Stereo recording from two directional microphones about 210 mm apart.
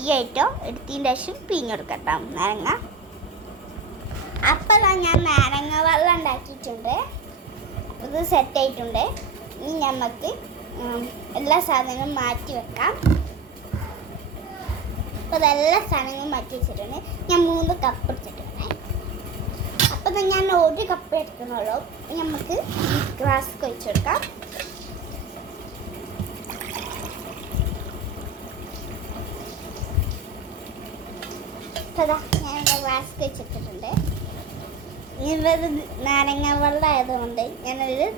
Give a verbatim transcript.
ഈ ഐറ്റം എടുത്തതിൻ്റെ ശേഷം പിഴിഞ്ഞെടുക്കട്ടോ നാരങ്ങ. അപ്പം ഞാൻ നാരങ്ങ വെള്ളം ഉണ്ടാക്കിയിട്ടുണ്ട്, ഇത് സെറ്റായിട്ടുണ്ട്. ഇനി നമുക്ക് എല്ലാ സാധനങ്ങളും മാറ്റി വെക്കാം. അപ്പോൾ അതെല്ലാ സാധനങ്ങളും മാറ്റി വെച്ചിട്ടുണ്ട്. ഞാൻ മൂന്ന് കപ്പ് എടുത്തിട്ടുണ്ട്. അപ്പോൾ ഞാൻ ഒരു കപ്പ് എടുക്കുന്നുള്ളൂ. നമുക്ക് ഗ്ലാസ് ഒഴിച്ചെടുക്കാം. അതാ ഞാൻ ഗ്ലാസ് വെച്ചിട്ടുണ്ട്. ഇത് നാരങ്ങ വെള്ളം ആയതുകൊണ്ട് ഞാനത്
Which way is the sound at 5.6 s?
25° left (ahead or behind).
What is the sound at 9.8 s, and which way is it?
A woman's voice, 15° left (ahead or behind).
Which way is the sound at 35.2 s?
20° left (ahead or behind).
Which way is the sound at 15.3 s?
20° left (ahead or behind).